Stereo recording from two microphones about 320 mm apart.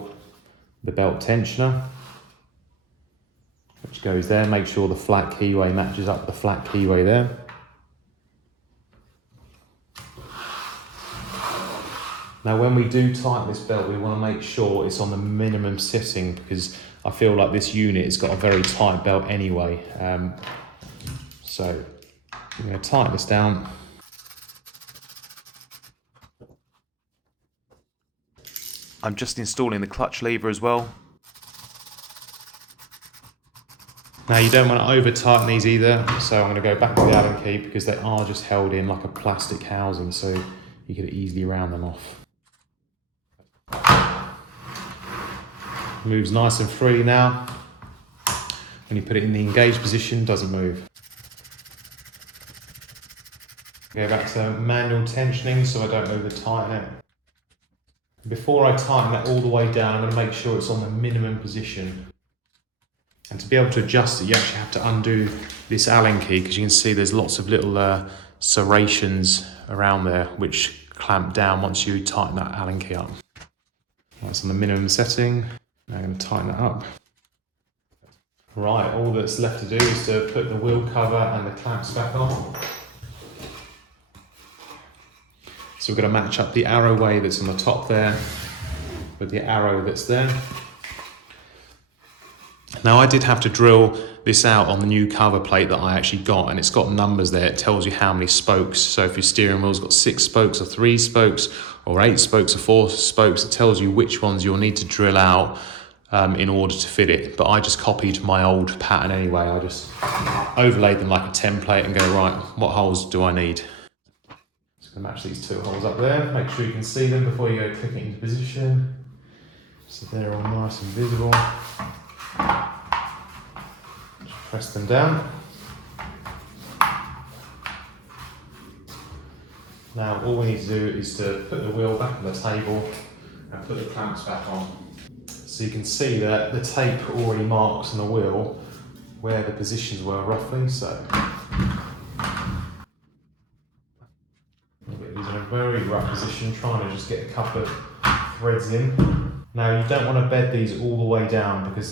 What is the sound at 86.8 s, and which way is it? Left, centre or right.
Speech, right.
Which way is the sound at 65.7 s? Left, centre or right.
Right.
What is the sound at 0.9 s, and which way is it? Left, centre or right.
Speech, centre.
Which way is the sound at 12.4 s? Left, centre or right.
Centre.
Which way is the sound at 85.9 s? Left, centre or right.
Right.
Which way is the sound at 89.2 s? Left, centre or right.
Right.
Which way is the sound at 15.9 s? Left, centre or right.
Centre.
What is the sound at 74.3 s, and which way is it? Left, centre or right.
Speech, right.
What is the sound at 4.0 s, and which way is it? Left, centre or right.
Speech, centre.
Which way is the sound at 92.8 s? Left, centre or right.
Right.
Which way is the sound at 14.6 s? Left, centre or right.
Right.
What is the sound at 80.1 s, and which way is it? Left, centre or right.
Speech, right.